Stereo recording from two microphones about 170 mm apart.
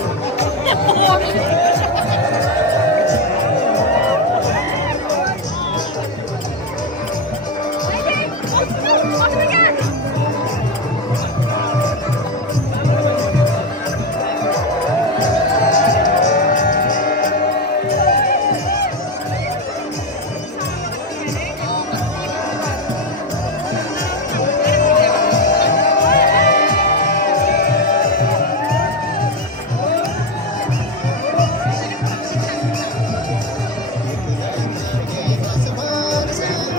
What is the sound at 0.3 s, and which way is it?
Music, 40° left (ahead or behind).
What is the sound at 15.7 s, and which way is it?
Music, 50° left (ahead or behind).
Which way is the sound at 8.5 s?
70° left (ahead or behind).